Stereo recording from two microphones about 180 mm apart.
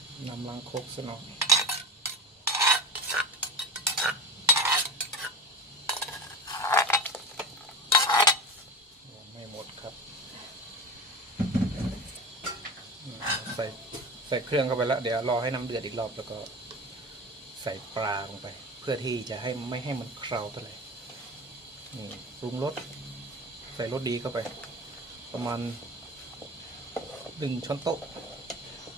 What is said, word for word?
นำล้างคกซะหน่อยไม่หมดครับใส่ใส่เครื่องเข้าไปแล้วเดี๋ยวรอให้น้ำเดือดอีกรอบแล้วก็ใส่ปลาลงไปเพื่อที่จะให้ไม่ให้มันเคล้าเท่าไหร่นี่ปรุงรสใส่รสดีเข้าไปประมาณหนึ่งช้อนโต๊ะ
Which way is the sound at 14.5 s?
25° right (ahead or behind).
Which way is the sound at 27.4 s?
20° right (ahead or behind).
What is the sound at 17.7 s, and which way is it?
Speech, 25° right (ahead or behind).